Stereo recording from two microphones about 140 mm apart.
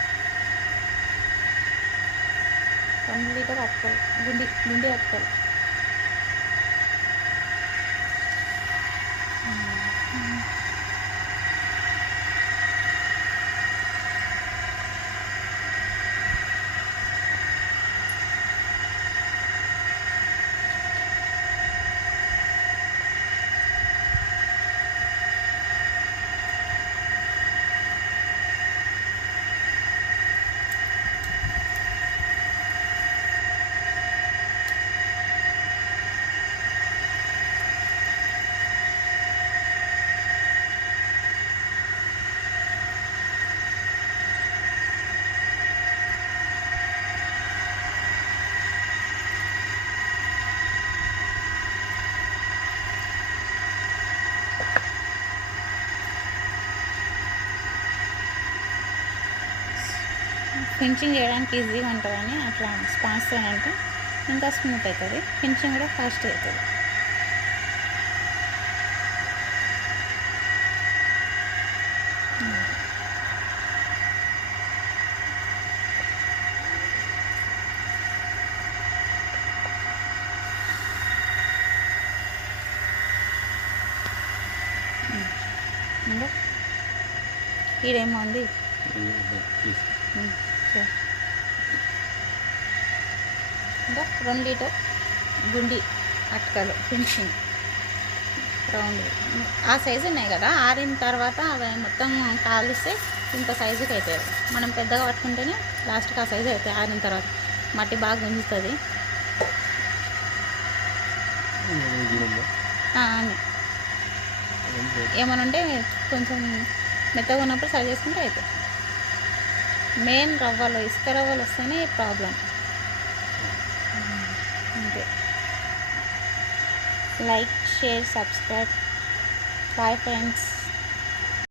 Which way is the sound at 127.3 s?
40° right (ahead or behind).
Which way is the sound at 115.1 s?
40° right (ahead or behind).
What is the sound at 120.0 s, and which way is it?
Speech, 40° right (ahead or behind).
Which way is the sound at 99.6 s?
30° right (ahead or behind).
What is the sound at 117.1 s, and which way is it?
Speech, 40° right (ahead or behind).